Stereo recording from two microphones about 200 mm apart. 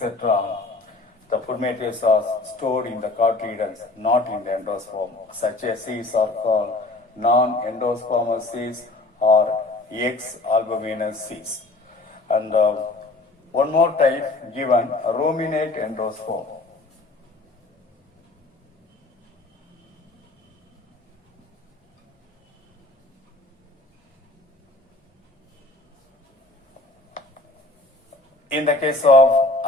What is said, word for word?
et cetera. The food materials are stored in the cartridge, not in the endosperm. Such as seeds are called non-endospermal seeds or ex-albuminous seeds. And uh, one more type given, ruminate endosperm. In the case of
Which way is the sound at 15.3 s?
40° left (ahead or behind).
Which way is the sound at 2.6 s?
35° left (ahead or behind).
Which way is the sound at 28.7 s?
35° left (ahead or behind).